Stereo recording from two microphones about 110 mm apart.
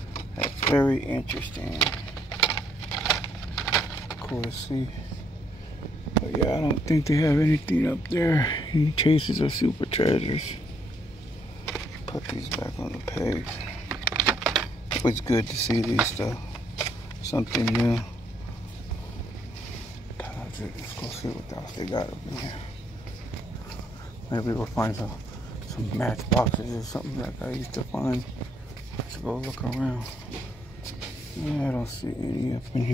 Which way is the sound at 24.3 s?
35° left (ahead or behind).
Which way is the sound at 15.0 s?
30° left (ahead or behind).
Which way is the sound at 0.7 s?
15° left (ahead or behind).